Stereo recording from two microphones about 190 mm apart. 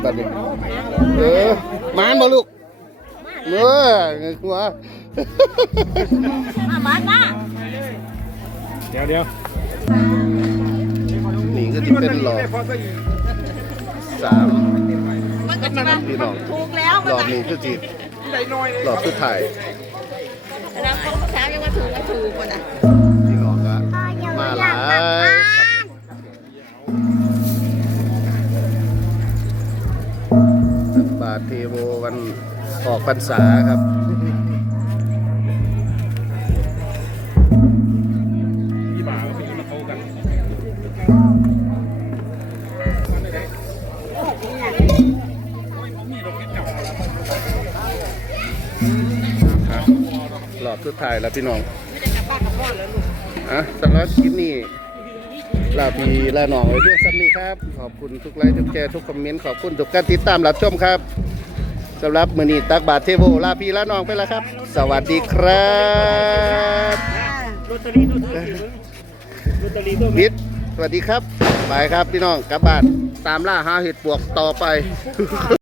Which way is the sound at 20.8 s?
40° right (ahead or behind).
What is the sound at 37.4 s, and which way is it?
Music, 5° right (ahead or behind).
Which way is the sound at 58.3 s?
10° right (ahead or behind).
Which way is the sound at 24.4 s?
5° left (ahead or behind).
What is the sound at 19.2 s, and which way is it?
Speech, 15° left (ahead or behind).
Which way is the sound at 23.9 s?
Centre (ahead or behind).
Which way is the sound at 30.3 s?
25° left (ahead or behind).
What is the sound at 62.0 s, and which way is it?
Speech, 10° right (ahead or behind).